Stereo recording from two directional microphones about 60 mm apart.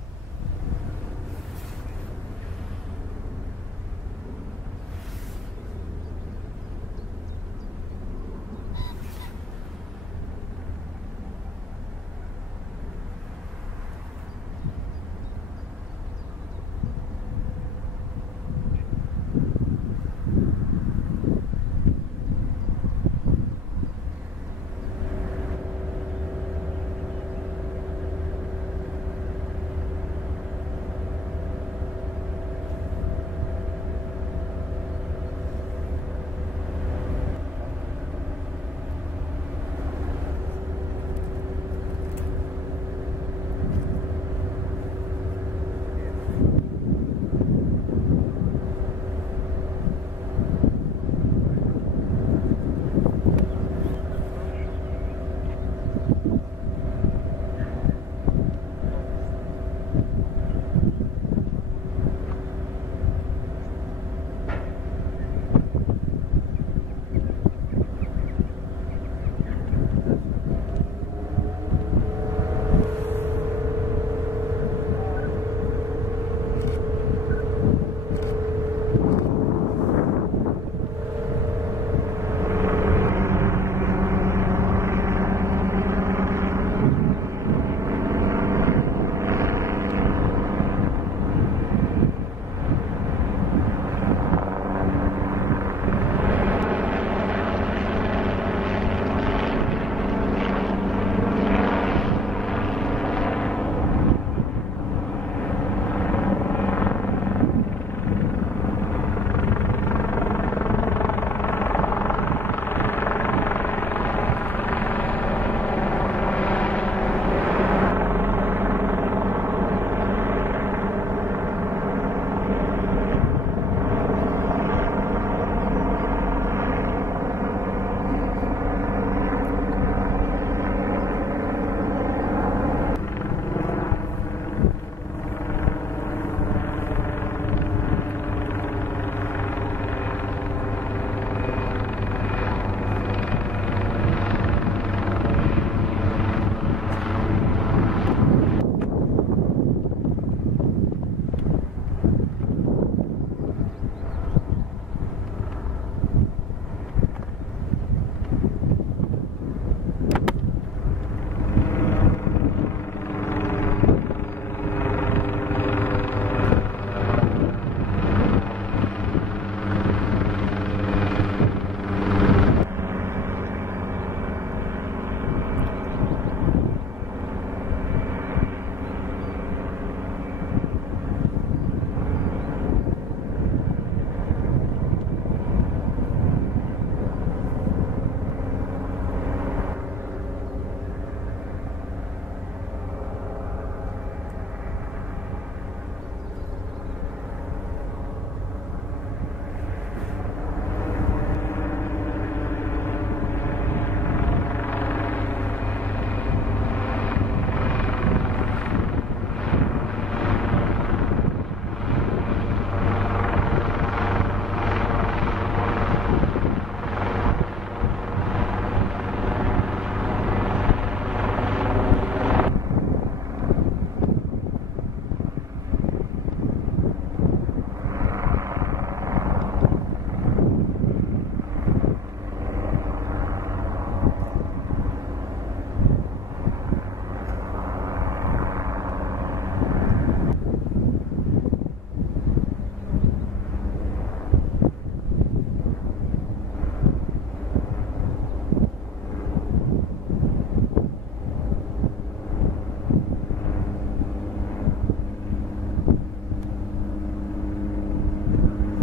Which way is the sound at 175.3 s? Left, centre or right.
Right.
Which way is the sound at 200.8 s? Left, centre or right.
Left.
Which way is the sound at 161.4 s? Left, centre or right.
Left.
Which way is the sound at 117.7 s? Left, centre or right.
Right.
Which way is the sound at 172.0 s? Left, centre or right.
Centre.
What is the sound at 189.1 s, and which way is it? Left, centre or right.
Vehicle, right.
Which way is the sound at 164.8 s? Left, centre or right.
Left.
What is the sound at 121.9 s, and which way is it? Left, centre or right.
Vehicle, right.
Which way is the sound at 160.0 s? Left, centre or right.
Centre.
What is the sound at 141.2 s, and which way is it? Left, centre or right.
Helicopter, left.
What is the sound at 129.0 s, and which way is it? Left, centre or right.
Vehicle, right.